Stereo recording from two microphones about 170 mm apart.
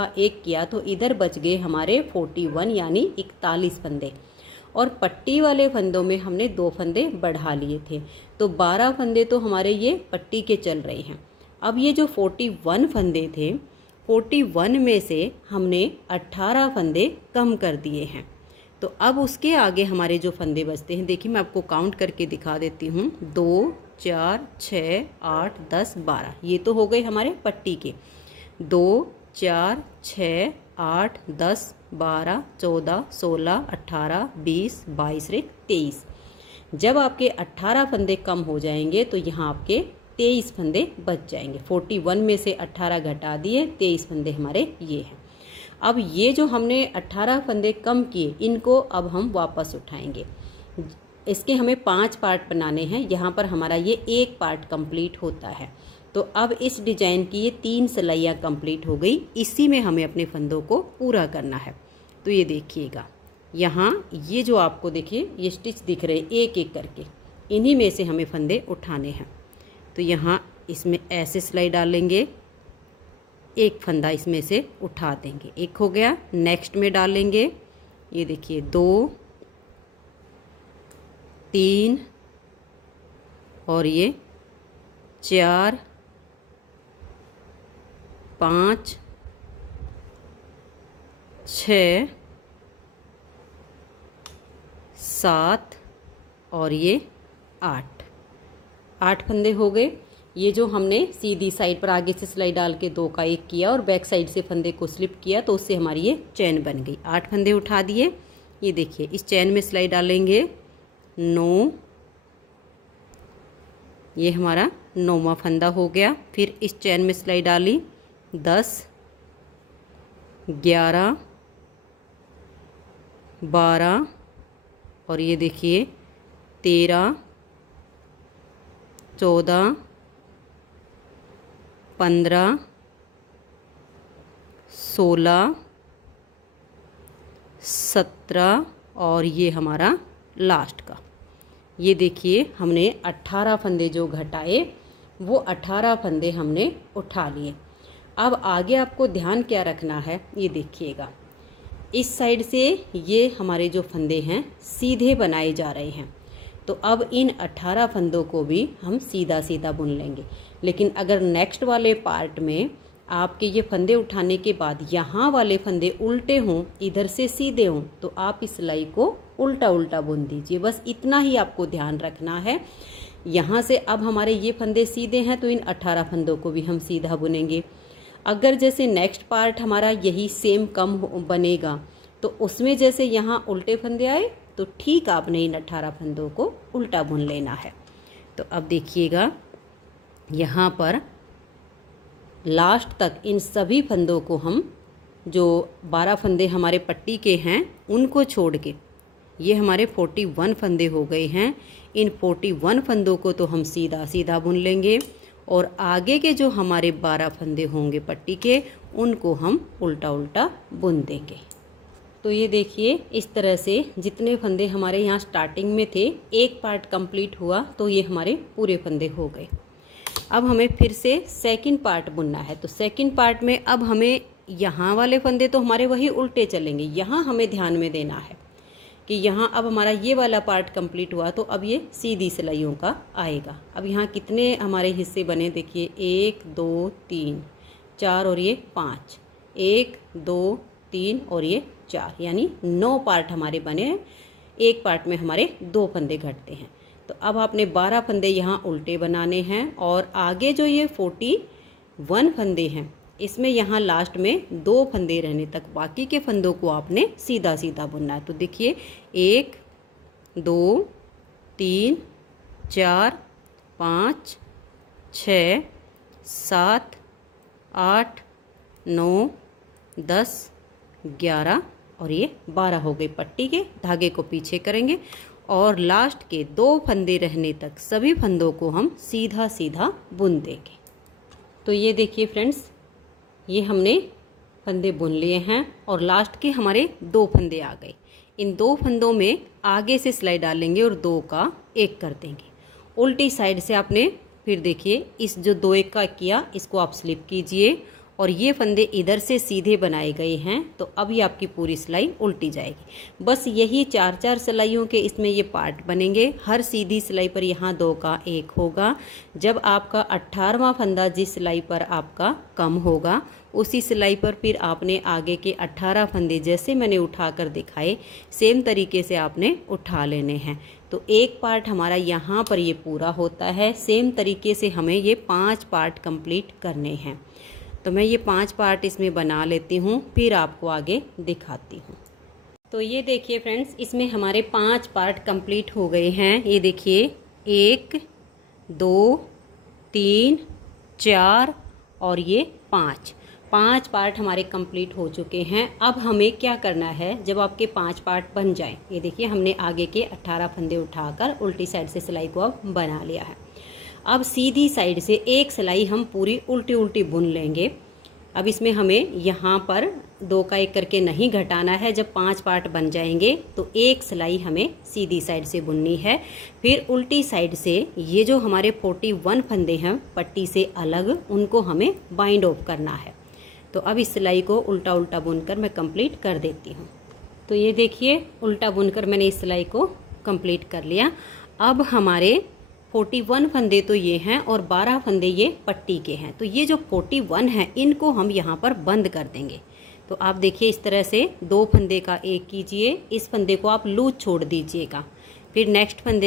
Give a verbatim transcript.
एक किया तो इधर बच गए हमारे इकतालीस यानी इकतालीस फंदे, और पट्टी वाले फंदों में हमने दो फंदे बढ़ा लिए थे, तो बारह फंदे तो हमारे ये पट्टी के चल रहे हैं। अब ये जो इकतालीस फंदे थे, इकतालीस में से हमने अट्ठारह फंदे कम कर दिए हैं, तो अब उसके आगे हमारे जो फंदे बचते हैं, देखिए मैं आपको काउंट करके दिखा देती हूँ, दो चार छः आठ दस बारह, ये तो हो गए हमारे पट्टी के। दो चार छः आठ दस बारह चौदह सोलह अट्ठारह बीस बाईस रे तेईस। जब आपके अट्ठारह फंदे कम हो जाएंगे तो यहाँ आपके तेईस फंदे बच जाएंगे। इकतालीस में से अट्ठारह घटा दिए, तेईस फंदे हमारे ये हैं। अब ये जो हमने अट्ठारह फंदे कम किए, इनको अब हम वापस उठाएंगे। इसके हमें पांच पार्ट बनाने हैं, यहाँ पर हमारा ये एक पार्ट कंप्लीट होता है। तो अब इस डिजाइन की ये तीन सिलाइयाँ कंप्लीट हो गई, इसी में हमें अपने फंदों को पूरा करना है। तो ये देखिएगा, यहाँ ये जो आपको देखिए ये स्टिच दिख रहे एक एक करके, इन्हीं में से हमें फंदे उठाने हैं। तो यहाँ इसमें ऐसे सिलाई डालेंगे, एक फंदा इसमें से उठा देंगे, एक हो गया। नेक्स्ट में डालेंगे, ये देखिए दो तीन और ये चार पाँच छः सात और ये आठ, आठ फंदे हो गए। ये जो हमने सीधी साइड पर आगे से सिलाई डाल के दो का एक किया और बैक साइड से फंदे को स्लिप किया, तो उससे हमारी ये चैन बन गई। आठ फंदे उठा दिए। ये देखिए इस चैन में सिलाई डालेंगे, नौ, ये हमारा नौवां फंदा हो गया। फिर इस चैन में सिलाई डाली, दस, ग्यारह, बारह और ये देखिए तेरह, चौदह, पंद्रह, सोलह, सत्रह और ये हमारा लास्ट का। ये देखिए हमने अट्ठारह फंदे जो घटाए वो अट्ठारह फंदे हमने उठा लिए। अब आगे आपको ध्यान क्या रखना है, ये देखिएगा, इस साइड से ये हमारे जो फंदे हैं सीधे बनाए जा रहे हैं, तो अब इन अट्ठारह फंदों को भी हम सीधा सीधा बुन लेंगे। लेकिन अगर नेक्स्ट वाले पार्ट में आपके ये फंदे उठाने के बाद यहाँ वाले फंदे उल्टे हों, इधर से सीधे हों, तो आप इस सिलाई को उल्टा उल्टा बुन दीजिए। बस इतना ही आपको ध्यान रखना है। यहाँ से अब हमारे ये फंदे सीधे हैं तो इन अट्ठारह फंदों को भी हम सीधा बुनेंगे। अगर जैसे नेक्स्ट पार्ट हमारा यही सेम कम बनेगा तो उसमें जैसे यहाँ उल्टे फंदे आए तो ठीक आपने इन अट्ठारह फंदों को उल्टा बुन लेना है। तो अब देखिएगा, यहाँ पर लास्ट तक इन सभी फंदों को हम, जो बारह फंदे हमारे पट्टी के हैं उनको छोड़ के, ये हमारे इकतालीस फंदे हो गए हैं। इन इकतालीस फंदों को तो हम सीधा सीधा बुन लेंगे और आगे के जो हमारे बारह फंदे होंगे पट्टी के, उनको हम उल्टा उल्टा बुन देंगे। तो ये देखिए इस तरह से जितने फंदे हमारे यहाँ स्टार्टिंग में थे एक पार्ट कंप्लीट हुआ तो ये हमारे पूरे फंदे हो गए। अब हमें फिर से सेकंड पार्ट बुनना है। तो सेकंड पार्ट में अब हमें यहाँ वाले फंदे तो हमारे वही उल्टे चलेंगे, यहाँ हमें ध्यान में देना है कि यहाँ अब हमारा ये वाला पार्ट कंप्लीट हुआ तो अब ये सीधी सिलाइयों का आएगा। अब यहाँ कितने हमारे हिस्से बने देखिए, एक दो तीन चार और ये पाँच, एक दो तीन और ये चार, यानी नौ पार्ट हमारे बने हैं। एक पार्ट में हमारे दो फंदे घटते हैं। तो अब आपने बारह फंदे यहाँ उल्टे बनाने हैं और आगे जो ये इकतालीस फंदे हैं इसमें यहाँ लास्ट में दो फंदे रहने तक बाकी के फंदों को आपने सीधा सीधा बुनना है। तो देखिए एक दो तीन चार पाँच छः सात आठ नौ दस ग्यारह और ये बारह हो गए। पट्टी के धागे को पीछे करेंगे और लास्ट के दो फंदे रहने तक सभी फंदों को हम सीधा सीधा बुन देंगे। तो ये देखिए फ्रेंड्स, ये हमने फंदे बुन लिए हैं और लास्ट के हमारे दो फंदे आ गए। इन दो फंदों में आगे से सिलाई डालेंगे और दो का एक कर देंगे। उल्टी साइड से आपने फिर देखिए इस जो दो एक का किया इसको आप स्लिप कीजिए और ये फंदे इधर से सीधे बनाए गए हैं तो अब ये आपकी पूरी सिलाई उल्टी जाएगी। बस यही चार चार सिलाइयों के इसमें ये पार्ट बनेंगे। हर सीधी सिलाई पर यहाँ दो का एक होगा। जब आपका अट्ठारहवां फंदा जिस सिलाई पर आपका कम होगा उसी सिलाई पर फिर आपने आगे के अट्ठारह फंदे जैसे मैंने उठा कर दिखाए सेम तरीके से आपने उठा लेने हैं। तो एक पार्ट हमारा यहाँ पर ये पूरा होता है। सेम तरीके से हमें ये पाँच पार्ट कंप्लीट करने हैं। तो मैं ये पांच पार्ट इसमें बना लेती हूँ फिर आपको आगे दिखाती हूँ। तो ये देखिए फ्रेंड्स, इसमें हमारे पांच पार्ट कंप्लीट हो गए हैं। ये देखिए एक दो तीन चार और ये पाँच पांच पार्ट हमारे कंप्लीट हो चुके हैं। अब हमें क्या करना है, जब आपके पांच पार्ट बन जाएं, ये देखिए हमने आगे के अट्ठारह फंदे उठाकर उल्टी साइड से सिलाई को अब बना लिया है। अब सीधी साइड से एक सिलाई हम पूरी उल्टी उल्टी बुन लेंगे। अब इसमें हमें यहाँ पर दो का एक करके नहीं घटाना है। जब पांच पार्ट बन जाएंगे तो एक सिलाई हमें सीधी साइड से बुननी है। फिर उल्टी साइड से ये जो हमारे इकतालीस फंदे हैं पट्टी से अलग, उनको हमें बाइंड ऑफ करना है। तो अब इस सिलाई को उल्टा उल्टा बुनकर मैं कंप्लीट कर देती हूँ। तो ये देखिए उल्टा बुनकर मैंने इस सिलाई को कंप्लीट कर लिया। अब हमारे इकतालीस फंदे तो ये हैं और बारह फंदे ये पट्टी के हैं। तो ये जो इकतालीस हैं इनको हम यहाँ पर बंद कर देंगे। तो आप देखिए इस तरह से दो फंदे का एक कीजिए, इस फंदे को आप लूज छोड़ दीजिएगा। फिर नेक्स्ट फंदे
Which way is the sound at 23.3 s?
55° left (ahead or behind).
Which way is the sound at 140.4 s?
55° left (ahead or behind).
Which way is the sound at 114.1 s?
50° left (ahead or behind).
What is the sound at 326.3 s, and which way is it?
A woman's voice, 35° left (ahead or behind).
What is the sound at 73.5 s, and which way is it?
A woman's voice, 50° left (ahead or behind).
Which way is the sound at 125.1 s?
50° left (ahead or behind).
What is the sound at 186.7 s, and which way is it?
A woman's voice, 35° left (ahead or behind).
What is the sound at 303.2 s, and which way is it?
Speech, 35° left (ahead or behind).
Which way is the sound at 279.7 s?
35° left (ahead or behind).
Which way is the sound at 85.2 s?
55° left (ahead or behind).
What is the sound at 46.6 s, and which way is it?
A woman's voice, 30° left (ahead or behind).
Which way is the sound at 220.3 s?
40° left (ahead or behind).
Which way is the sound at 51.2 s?
30° left (ahead or behind).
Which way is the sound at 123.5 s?
55° left (ahead or behind).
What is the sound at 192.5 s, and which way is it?
A woman's voice, 35° left (ahead or behind).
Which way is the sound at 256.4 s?
50° left (ahead or behind).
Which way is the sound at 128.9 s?
55° left (ahead or behind).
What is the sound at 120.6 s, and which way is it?
A woman's voice, 50° left (ahead or behind).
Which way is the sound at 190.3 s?
50° left (ahead or behind).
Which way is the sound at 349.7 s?
40° left (ahead or behind).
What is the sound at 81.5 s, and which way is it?
A woman's voice, 50° left (ahead or behind).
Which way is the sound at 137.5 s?
55° left (ahead or behind).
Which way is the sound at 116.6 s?
50° left (ahead or behind).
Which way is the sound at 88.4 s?
50° left (ahead or behind).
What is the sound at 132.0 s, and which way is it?
A woman's voice, 55° left (ahead or behind).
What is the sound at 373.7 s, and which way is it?
A woman's voice, 45° left (ahead or behind).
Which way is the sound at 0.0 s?
30° left (ahead or behind).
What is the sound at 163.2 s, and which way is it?
A woman's voice, 30° left (ahead or behind).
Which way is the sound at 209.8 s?
40° left (ahead or behind).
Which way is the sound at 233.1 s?
35° left (ahead or behind).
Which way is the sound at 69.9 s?
55° left (ahead or behind).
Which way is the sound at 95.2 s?
50° left (ahead or behind).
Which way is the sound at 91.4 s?
55° left (ahead or behind).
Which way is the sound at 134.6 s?
55° left (ahead or behind).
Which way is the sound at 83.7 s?
50° left (ahead or behind).